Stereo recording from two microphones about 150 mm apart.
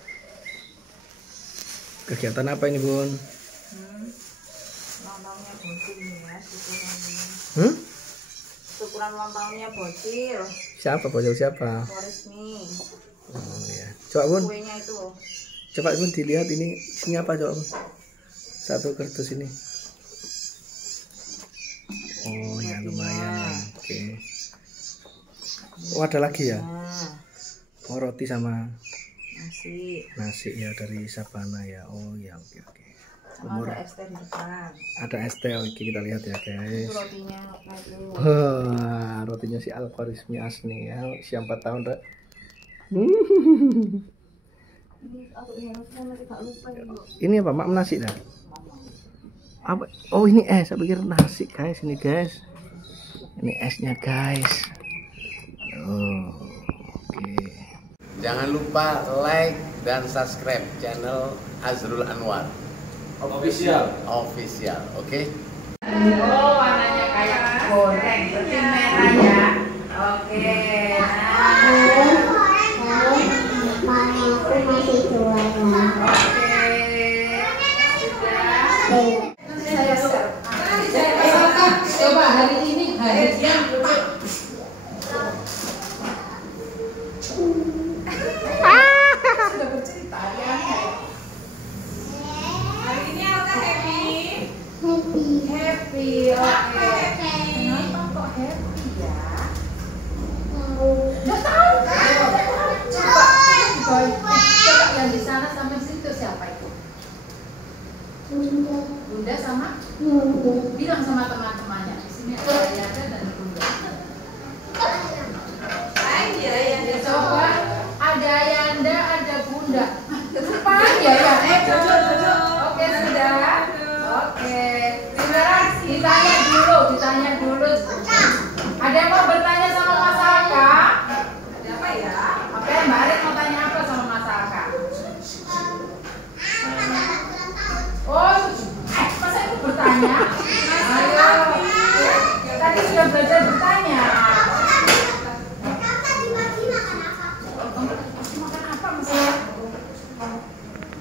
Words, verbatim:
Kegiatan apa ini, Bun? Hmm, ulang tahunnya Bocil ya, syukuran. Hmm? Syukuran ulang tahunnya Bocil. Siapa Bocil siapa? Resmi. Oh ya. Coba, Bun. Kuenya itu. Coba, Bun, dilihat ini isinya apa, coba, Bun. Satu kertas ini. Oh ya, lumayan. Oke. Okay. Oh, ada lagi ya? Oh, roti sama nasi. Nasi ya dari Sabana ya. Oh ya, oke oke. Umur ada es teh di depan. Ada es teh, oke kita lihat ya guys. Itu rotinya. Wah, rotinya si Al-Khawarizmi Asni ya. Usia empat tahun, Rek. Ini apa? Mak nasi dah. Apa? Oh, ini es. Saya pikir nasi, guys. Ini guys. Ini esnya, guys. Oh, oke. Okay. Jangan lupa like dan subscribe channel Azrul Anwar Official. Official, oke? Okay? Oh, warnanya kayak goreng, berarti merah ya. Oke. Okay. Aku masih tua. Oke. Sudah. Coba hari ini hari yang happy, oke. Kenapa kok happy ya? Nggak tahu kan? Coba, coba yang di sana sampai situ siapa itu? Bunda. Bunda sama? Bunda. Bilang sama teman-temannya. Di sini ada Ayah dan Bunda. Ayo ya, coba. Ada Ayanda, ada Bunda. Depan ya ya. Eh, coba, coba. Oke sudah. Oke. Ditanya dulu, ditanya dulu. Ada yang mau bertanya sama Mas Aka? Ada apa ya? Oke, Mbak Arit mau tanya apa sama Mas Aka? Oh, eh, masa itu bertanya? Ayo, tadi sudah belajar bertanya.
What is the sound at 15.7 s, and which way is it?
Speech, 15° left (ahead or behind).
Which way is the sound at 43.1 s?
5° right (ahead or behind).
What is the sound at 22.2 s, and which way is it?
Music, centre (ahead or behind).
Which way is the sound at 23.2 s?
30° left (ahead or behind).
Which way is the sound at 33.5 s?
5° left (ahead or behind).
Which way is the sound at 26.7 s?
5° left (ahead or behind).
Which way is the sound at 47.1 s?
Centre (ahead or behind).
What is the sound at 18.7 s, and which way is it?
Speech, 10° left (ahead or behind).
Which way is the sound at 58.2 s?
5° left (ahead or behind).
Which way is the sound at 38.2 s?
10° right (ahead or behind).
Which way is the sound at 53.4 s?
5° left (ahead or behind).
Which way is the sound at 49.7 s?
5° right (ahead or behind).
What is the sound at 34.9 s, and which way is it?
Speech, 5° left (ahead or behind).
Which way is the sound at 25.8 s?
15° left (ahead or behind).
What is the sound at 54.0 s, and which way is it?
Speech, 10° right (ahead or behind).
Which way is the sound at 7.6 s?
25° left (ahead or behind).